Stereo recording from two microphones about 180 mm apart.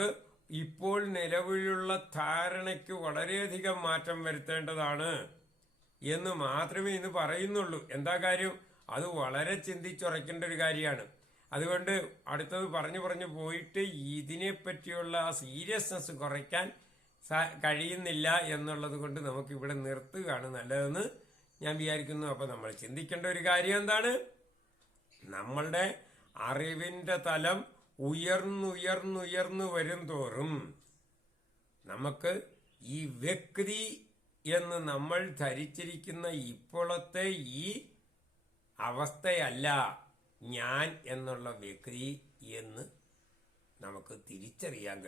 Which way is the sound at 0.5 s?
5° left (ahead or behind).